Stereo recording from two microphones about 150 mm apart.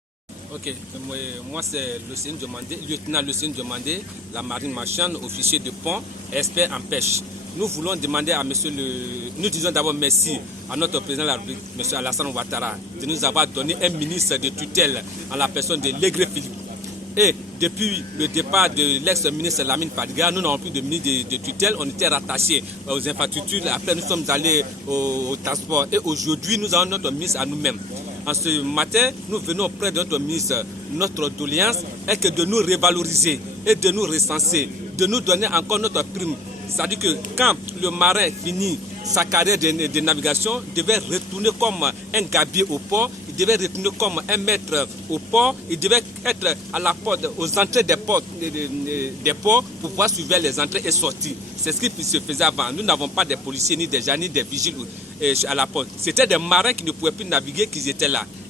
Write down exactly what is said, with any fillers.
Ok, moi c'est Lucien Diomandé, lieutenant Lucien Diomandé, la marine marchande, officier de pont, expert en pêche. Nous voulons demander à monsieur le... Nous disons d'abord merci à notre président de la République, monsieur Alassane Ouattara, de nous avoir donné un ministre de tutelle en la personne de Légré Philippe. Et depuis le départ de l'ex-ministre Lamine Fadiga, nous n'avons plus de ministre de, de tutelle, on était rattachés aux infrastructures, après nous sommes allés au, au transport et aujourd'hui nous avons notre ministre à nous-mêmes. En ce matin, nous venons auprès de notre ministre, notre doléance est que de nous revaloriser et de nous recenser, de nous donner encore notre prime. C'est-à-dire que quand le marin finit sa carrière de, de navigation, il devait retourner comme un gabier au port, il devait retourner comme un maître au port, il devait être à la porte, aux entrées des ports, des, des, des ports pour pouvoir suivre les entrées et sorties. C'est ce qui se faisait avant. Nous n'avons pas des policiers, ni des gens, ni des vigiles à la porte. C'était des marins qui ne pouvaient plus naviguer, qui étaient là.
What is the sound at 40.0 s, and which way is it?
A man's voice, centre (ahead or behind).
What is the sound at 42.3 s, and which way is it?
A man's voice, 20° right (ahead or behind).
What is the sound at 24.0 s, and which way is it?
Speech, 20° right (ahead or behind).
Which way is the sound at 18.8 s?
15° right (ahead or behind).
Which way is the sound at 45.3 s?
5° right (ahead or behind).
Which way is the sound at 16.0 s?
Centre (ahead or behind).